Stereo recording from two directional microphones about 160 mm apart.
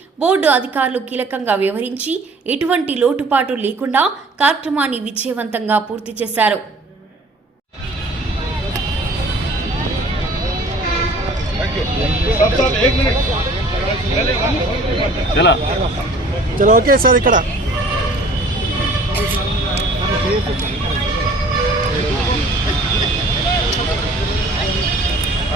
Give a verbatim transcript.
Board అధికారులు కీలకంగా వ్యవహరించి ఎటువంటి లోటుపాటు లేకుండా కార్యక్రమాన్ని విజయవంతంగా పూర్తి చేశారు. చలో ఓకే సార్ ఇక్కడ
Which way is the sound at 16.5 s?
60° right (ahead or behind).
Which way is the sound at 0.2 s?
10° right (ahead or behind).